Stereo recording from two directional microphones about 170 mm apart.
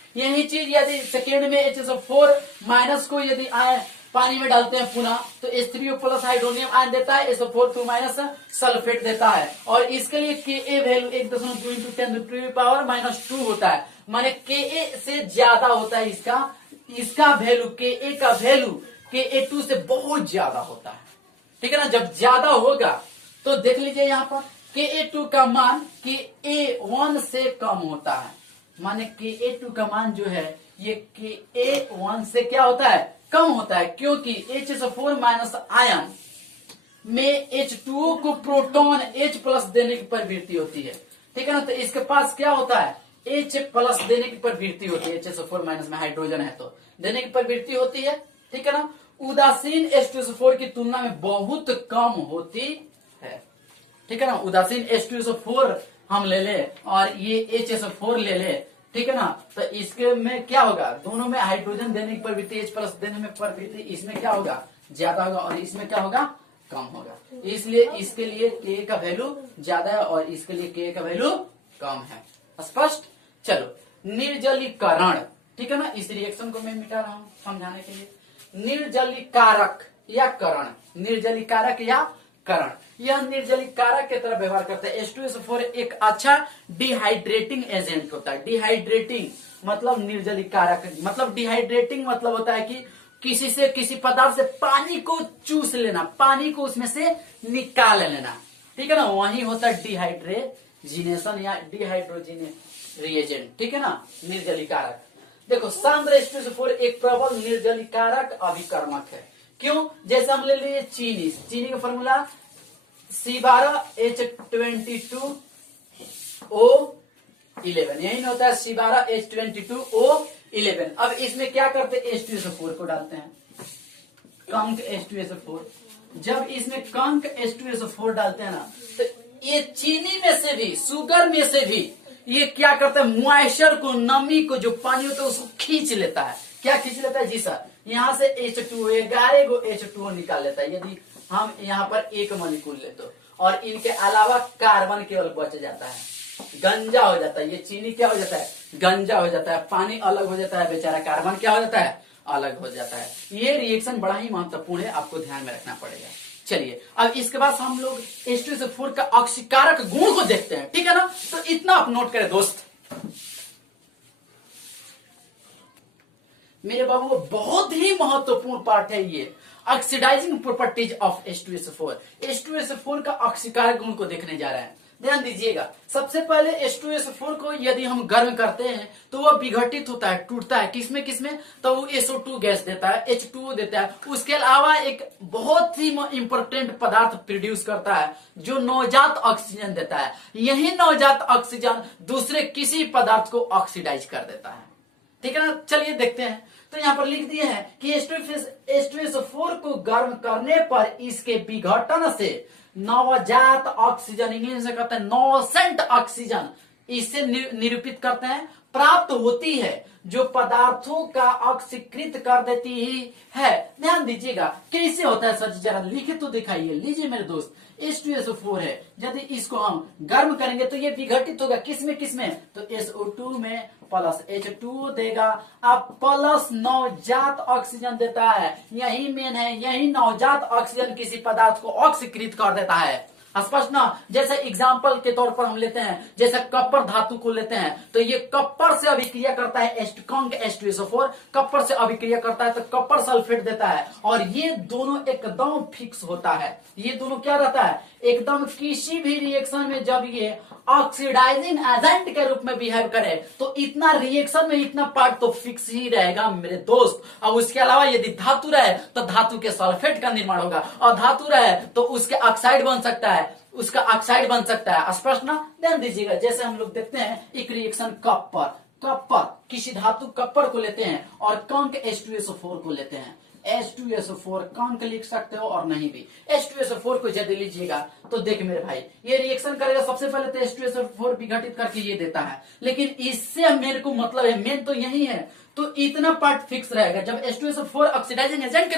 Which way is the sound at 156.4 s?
Centre (ahead or behind).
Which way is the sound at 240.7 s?
Centre (ahead or behind).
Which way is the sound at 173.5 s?
Centre (ahead or behind).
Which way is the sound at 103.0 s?
25° left (ahead or behind).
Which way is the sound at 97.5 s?
10° right (ahead or behind).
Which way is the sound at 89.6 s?
5° left (ahead or behind).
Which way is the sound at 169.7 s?
5° left (ahead or behind).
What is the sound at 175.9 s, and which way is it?
A woman's voice, 15° right (ahead or behind).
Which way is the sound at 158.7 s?
Centre (ahead or behind).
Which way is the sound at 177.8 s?
Centre (ahead or behind).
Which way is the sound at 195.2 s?
Centre (ahead or behind).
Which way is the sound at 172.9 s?
10° left (ahead or behind).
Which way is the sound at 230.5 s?
15° right (ahead or behind).